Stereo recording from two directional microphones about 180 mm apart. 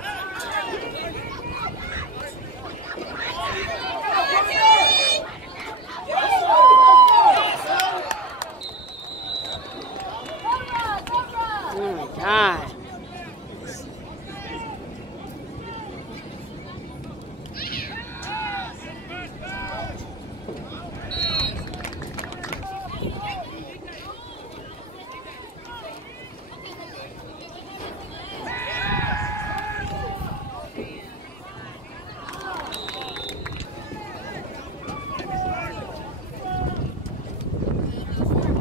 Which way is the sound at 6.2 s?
25° right (ahead or behind).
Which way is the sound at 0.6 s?
50° left (ahead or behind).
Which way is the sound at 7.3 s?
40° left (ahead or behind).